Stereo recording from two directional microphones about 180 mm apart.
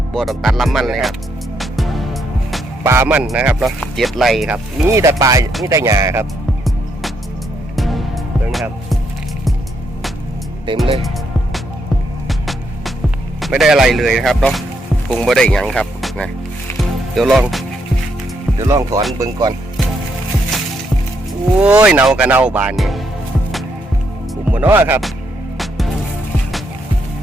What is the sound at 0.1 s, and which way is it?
Speech, centre (ahead or behind).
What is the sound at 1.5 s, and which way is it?
Music, centre (ahead or behind).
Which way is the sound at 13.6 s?
Centre (ahead or behind).